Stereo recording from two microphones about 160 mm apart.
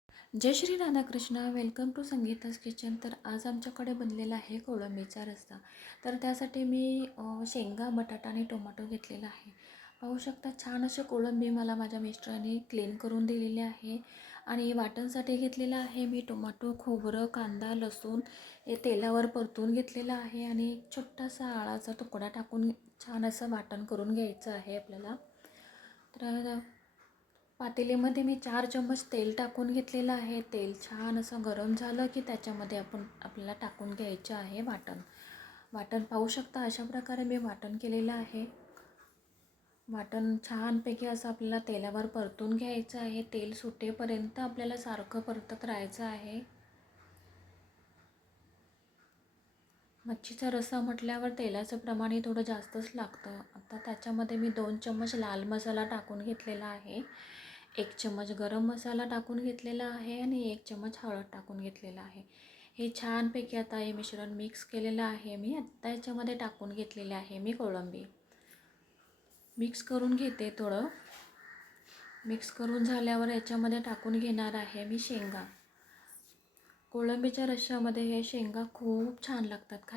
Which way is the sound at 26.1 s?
25° left (ahead or behind).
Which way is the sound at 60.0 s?
Centre (ahead or behind).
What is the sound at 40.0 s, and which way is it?
A woman's voice, 15° left (ahead or behind).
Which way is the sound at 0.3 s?
40° left (ahead or behind).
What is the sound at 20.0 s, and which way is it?
A woman's voice, 20° left (ahead or behind).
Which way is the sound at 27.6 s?
20° left (ahead or behind).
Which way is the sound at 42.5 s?
5° left (ahead or behind).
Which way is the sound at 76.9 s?
10° left (ahead or behind).